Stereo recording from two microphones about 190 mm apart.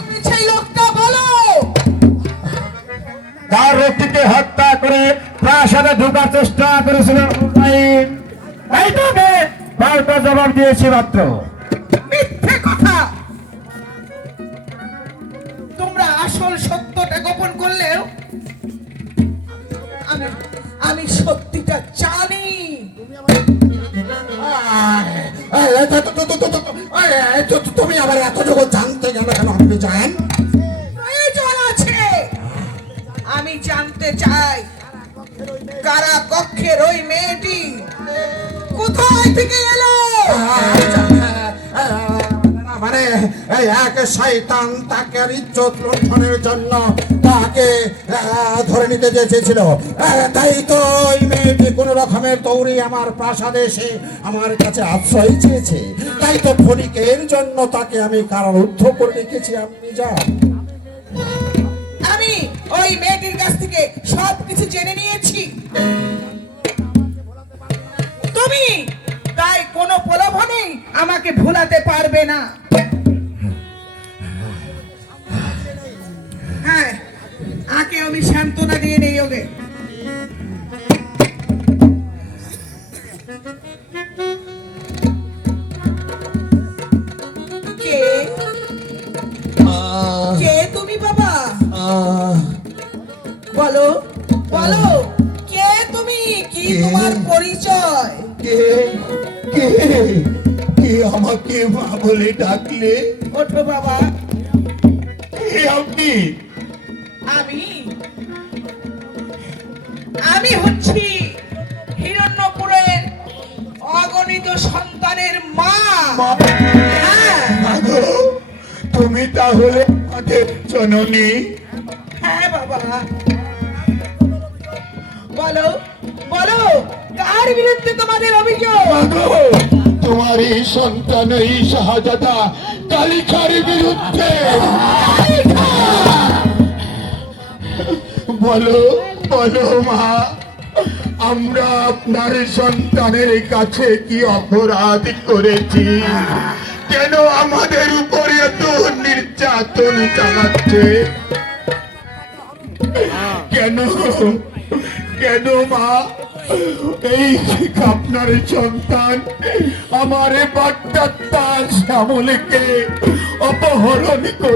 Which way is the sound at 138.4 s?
40° right (ahead or behind).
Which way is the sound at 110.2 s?
35° right (ahead or behind).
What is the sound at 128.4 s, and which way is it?
Speech, 30° right (ahead or behind).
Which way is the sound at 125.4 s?
30° right (ahead or behind).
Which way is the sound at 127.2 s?
40° right (ahead or behind).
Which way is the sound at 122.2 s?
35° right (ahead or behind).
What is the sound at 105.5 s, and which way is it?
A man's voice, 35° right (ahead or behind).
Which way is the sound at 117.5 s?
35° right (ahead or behind).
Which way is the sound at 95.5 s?
25° right (ahead or behind).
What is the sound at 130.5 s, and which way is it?
Music, 40° right (ahead or behind).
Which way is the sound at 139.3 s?
25° right (ahead or behind).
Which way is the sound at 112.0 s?
30° right (ahead or behind).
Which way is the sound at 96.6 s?
20° right (ahead or behind).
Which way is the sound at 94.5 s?
25° right (ahead or behind).